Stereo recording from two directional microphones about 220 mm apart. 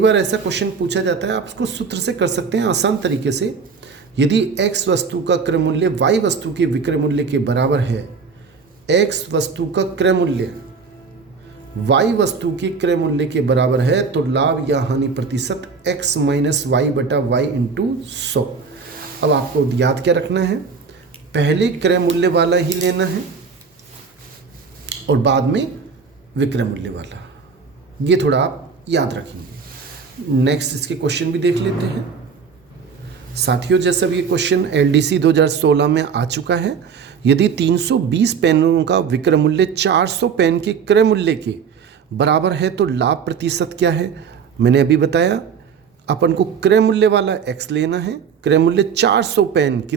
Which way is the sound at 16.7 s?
50° right (ahead or behind).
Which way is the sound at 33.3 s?
50° right (ahead or behind).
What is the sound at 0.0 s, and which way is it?
Speech, 50° right (ahead or behind).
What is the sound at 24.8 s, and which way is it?
Speech, 50° right (ahead or behind).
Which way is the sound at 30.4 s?
50° right (ahead or behind).